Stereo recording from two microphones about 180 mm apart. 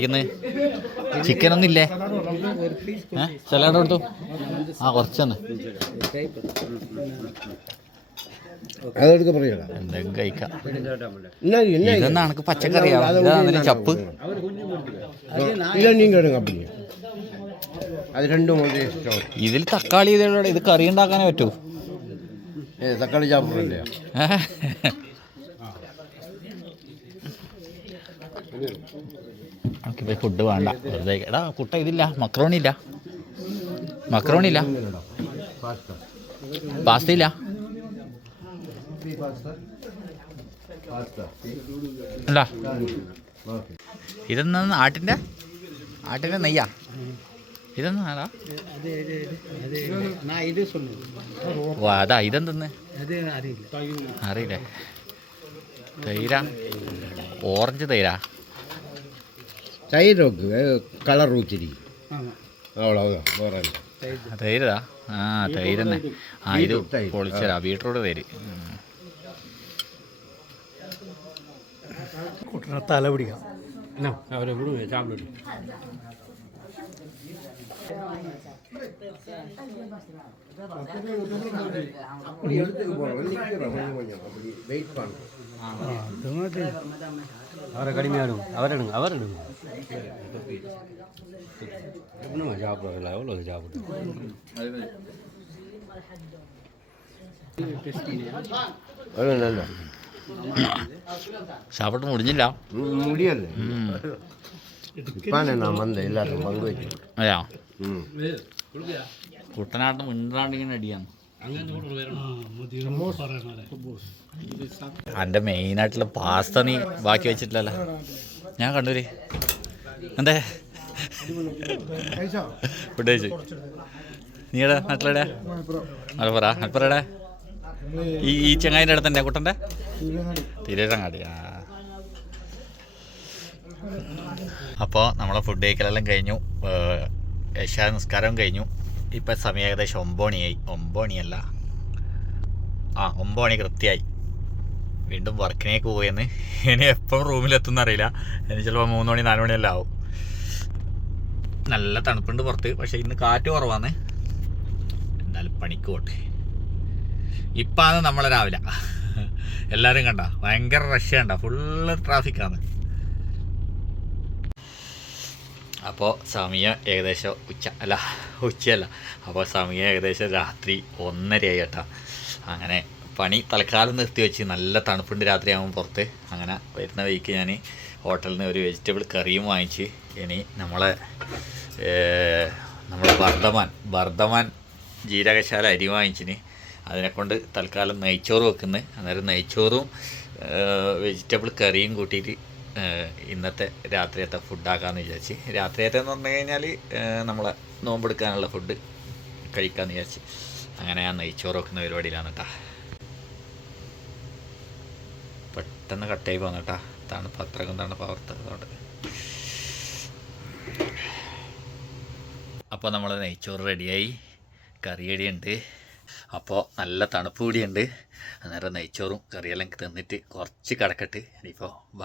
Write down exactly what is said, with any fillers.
ഇന്ന് ചിക്കൻ ഒന്നില്ലേ? ഏഹ് സലാഡ് കൊടുത്തു. ആ കുറച്ചെന്ന് എന്തെങ്കിലും കഴിക്കാം. ഇതെന്നാ എനിക്ക് പച്ചക്കറിയാണ് ചപ്പ്. ഇതിൽ തക്കാളി ഇത് കറി ഉണ്ടാക്കാനേ പറ്റൂ. തക്കാളി ചാപ്പല്ലേ? നമുക്കിപ്പോൾ ഫുഡ് വേണ്ട വെറുതെ. എടാ കുട്ട ഇതില്ല, മക്രോണി ഇല്ല, മക്രോണി ഇല്ല, പാസ്ത ഇല്ല. അല്ല ഇതെന്നാ? ആട്ടിൻ്റെ ആട്ടിൻ്റെ നെയ്യാ ഇതെന്നാടാ? ഓ അതാ ഇതെന്തെന്ന് അറിയില്ലേ? തൈര, ഓറഞ്ച് തൈര, തൈര് കളർ ഊച്ചിരിക്കും. തൈരതാ? ആ തൈര് തന്നെ. ആ ഇത് പൊളിച്ചരാ ബീട്രൂട്ട് തൈര്. തല പിടിക്കാം. അവരെ കടിമയാടും അവരെടുங்க அவரெடுங்க இன்னும் சாப்பிடல. எவ்வளோ சாப்பிடும்? சாப்பிட்டு முடிஞ்சிല്ല. முடியல. ഇപ്പാണ് നാം വന്നത് എല്ലാവർക്കും പങ്കുവെച്ചു. അതെയോ? കുട്ടനാട്ടം മിണ്ടാണ്ടിങ്ങനെ അടിയാണ്. എൻ്റെ മെയിനായിട്ടുള്ള പാസ്ത നീ ബാക്കി വെച്ചിട്ടില്ലല്ലോ. ഞാൻ കണ്ടൂര് എന്തേ ഫുഡ് കഴിച്ചു. നീടെ നാട്ടിലെടെ? മലപ്പുറ. മലപ്പുറയുടെ ഈ ഈ ചങ്ങാതിൻ്റെ അടുത്തന്നെ കുട്ടൻ്റെ തിരുവരങ്ങാടി. ആ അപ്പോൾ നമ്മളെ ഫുഡ് കഴിക്കലെല്ലാം കഴിഞ്ഞു. ഏഷ്യാ നിസ്കാരവും കഴിഞ്ഞു. ഇപ്പം സമയം ഏകദേശം ഒമ്പത് മണിയായി. ഒമ്പത് മണിയല്ല, ആ ഒമ്പത് മണി കൃത്യമായി. വീണ്ടും വർക്കിനേക്ക് പോയെന്ന്. ഇനി എപ്പം റൂമിലെത്തുന്ന അറിയില്ല. ഇനി ചിലപ്പോൾ മൂന്ന് മണി നാല് മണിയെല്ലാം ആവും. നല്ല തണുപ്പുണ്ട് പുറത്ത്. പക്ഷേ ഇന്ന് കാറ്റ് കുറവാണ്. എന്തായാലും പണിക്ക് പോട്ടെ. ഇപ്പാണ് നമ്മളെ രാവിലെ എല്ലാവരും കണ്ട ഭയങ്കര റഷ് കണ്ട, ഫുള്ള് ട്രാഫിക്കാണ്. അപ്പോൾ സമയം ഏകദേശം ഉച്ച അല്ല ഉച്ചയല്ല അപ്പോൾ സമയം ഏകദേശം രാത്രി ഒന്നരയായി കേട്ടോ. അങ്ങനെ പണി തൽക്കാലം നിർത്തി വെച്ച്. നല്ല തണുപ്പുണ്ട് രാത്രിയാകുമ്പോൾ പുറത്ത്. അങ്ങനെ വരുന്ന വഴിക്ക് ഞാൻ ഹോട്ടലിൽ നിന്ന് ഒരു വെജിറ്റബിൾ കറിയും വാങ്ങിച്ച്. ഇനി നമ്മളെ നമ്മളെ ബർദ്ധമാൻ ബർദ്ധമാൻ ജീരകശാല അരി വാങ്ങിച്ചിന്. അതിനെക്കൊണ്ട് തൽക്കാലം നെയ്ച്ചോറ് വെക്കുന്നത്. അന്നേരം നെയ്ച്ചോറും വെജിറ്റബിൾ കറിയും കൂട്ടിയിട്ട് ഇന്നത്തെ രാത്രിയത്തെ ഫുഡാക്കാമെന്ന് വിചാരിച്ച്. രാത്രിയത്തെ എന്ന് പറഞ്ഞു കഴിഞ്ഞാൽ നമ്മളെ നോമ്പെടുക്കാനുള്ള ഫുഡ് കഴിക്കാമെന്ന് വിചാരിച്ച്. അങ്ങനെ ഞാൻ നെയ്ച്ചോറ് വെക്കുന്ന പരിപാടിയിലാണ് കേട്ടോ. പെട്ടെന്ന് കട്ടായി പോകുന്ന കേട്ടോ. തണുപ്പ് അത്രക്കും തണുപ്പ് അവർത്തതുകൊണ്ട്. അപ്പോൾ നമ്മൾ നെയ്ച്ചോറ് റെഡിയായി, കറിയടിയുണ്ട്. അപ്പോൾ നല്ല തണുപ്പ് കൂടിയുണ്ട്. അന്നേരം നെയ്ച്ചോറും കറിയെല്ലാം തിന്നിട്ട് കുറച്ച് കിടക്കട്ട്. ഇനിയിപ്പോൾ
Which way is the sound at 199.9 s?
15° right (ahead or behind).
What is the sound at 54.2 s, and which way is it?
Speech, 5° right (ahead or behind).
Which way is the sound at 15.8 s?
40° left (ahead or behind).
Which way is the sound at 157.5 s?
Centre (ahead or behind).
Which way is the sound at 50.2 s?
60° right (ahead or behind).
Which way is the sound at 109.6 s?
20° left (ahead or behind).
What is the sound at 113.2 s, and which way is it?
Speech, 35° right (ahead or behind).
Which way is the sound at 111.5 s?
60° right (ahead or behind).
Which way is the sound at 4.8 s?
40° left (ahead or behind).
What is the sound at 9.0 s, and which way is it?
A man's voice, 45° left (ahead or behind).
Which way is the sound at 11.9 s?
15° right (ahead or behind).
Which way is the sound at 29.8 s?
10° left (ahead or behind).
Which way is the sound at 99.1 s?
Centre (ahead or behind).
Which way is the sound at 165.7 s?
5° right (ahead or behind).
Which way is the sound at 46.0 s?
20° right (ahead or behind).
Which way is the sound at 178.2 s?
10° right (ahead or behind).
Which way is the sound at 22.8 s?
70° left (ahead or behind).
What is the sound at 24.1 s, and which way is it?
Speech, 5° right (ahead or behind).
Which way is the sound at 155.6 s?
Centre (ahead or behind).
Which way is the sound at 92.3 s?
55° right (ahead or behind).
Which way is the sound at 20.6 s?
40° left (ahead or behind).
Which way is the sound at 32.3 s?
5° left (ahead or behind).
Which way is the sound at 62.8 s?
55° left (ahead or behind).